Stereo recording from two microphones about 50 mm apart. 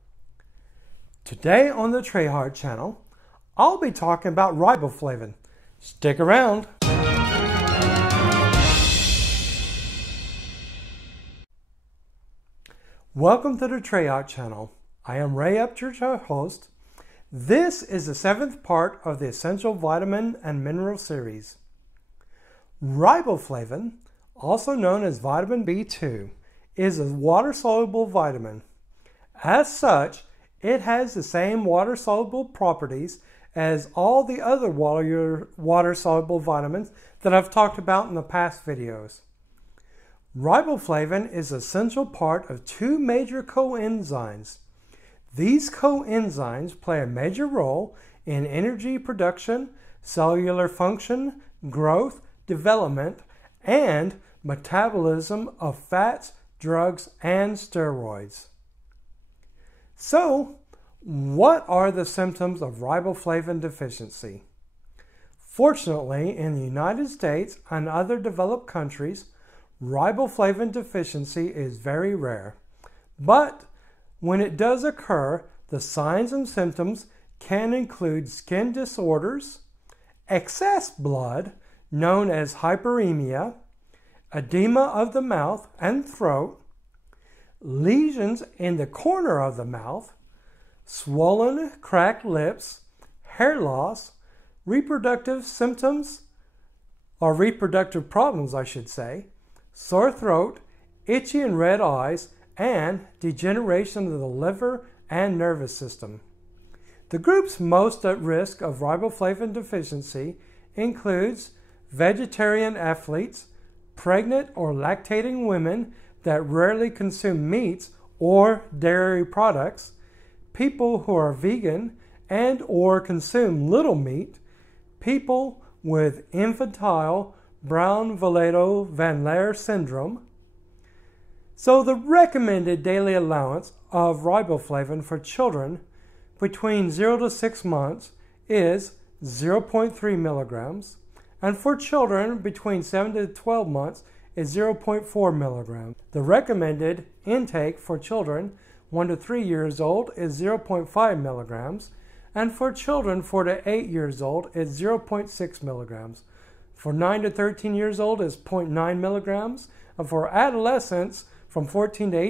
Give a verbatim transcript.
Today on the Treyhard channel, I'll be talking about riboflavin. Stick around. Welcome to the Treyhard channel. I am Ray Upchurch, your host. This is the seventh part of the Essential Vitamin and Mineral series. Riboflavin, also known as vitamin B two, is a water-soluble vitamin. As such, it has the same water-soluble properties as all the other water-soluble vitamins that I've talked about in the past videos. Riboflavin is an essential part of two major coenzymes. These coenzymes play a major role in energy production, cellular function, growth, development, and metabolism of fats, drugs, and steroids. So, what are the symptoms of riboflavin deficiency? Fortunately, in the United States and other developed countries, riboflavin deficiency is very rare. But when it does occur, the signs and symptoms can include skin disorders, excess blood, known as hyperemia, edema of the mouth and throat, lesions in the corner of the mouth, swollen, cracked lips, hair loss, reproductive symptoms, or reproductive problems, I should say, sore throat, itchy and red eyes, and degeneration of the liver and nervous system. The groups most at risk of riboflavin deficiency includes vegetarian athletes, pregnant or lactating women that rarely consume meats or dairy products, people who are vegan and or consume little meat, people with infantile Brown-Valado-Van Laer syndrome. So the recommended daily allowance of riboflavin for children between zero to six months is zero point three milligrams, and for children between seven to twelve months is zero point four milligrams. The recommended intake for children one to three years old is zero point five milligrams, and for children four to eight years old is zero point six milligrams. For nine to thirteen years old is zero point nine milligrams, and for adolescents from fourteen to eighteen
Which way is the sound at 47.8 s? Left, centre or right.
Left.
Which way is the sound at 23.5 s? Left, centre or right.
Left.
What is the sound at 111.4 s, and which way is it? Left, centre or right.
Speech, left.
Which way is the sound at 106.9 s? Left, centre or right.
Centre.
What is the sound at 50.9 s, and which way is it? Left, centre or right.
Speech, left.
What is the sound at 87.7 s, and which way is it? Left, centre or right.
Speech, left.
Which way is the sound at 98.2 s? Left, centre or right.
Left.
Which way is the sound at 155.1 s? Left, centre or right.
Left.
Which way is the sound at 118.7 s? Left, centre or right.
Left.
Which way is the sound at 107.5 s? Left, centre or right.
Left.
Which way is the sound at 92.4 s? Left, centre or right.
Left.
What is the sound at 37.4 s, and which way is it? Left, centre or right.
Speech, left.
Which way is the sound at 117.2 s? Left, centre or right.
Left.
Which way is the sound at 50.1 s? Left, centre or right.
Left.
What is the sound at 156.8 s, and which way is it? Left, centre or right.
Speech, left.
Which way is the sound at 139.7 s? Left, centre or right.
Left.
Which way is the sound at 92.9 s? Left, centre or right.
Left.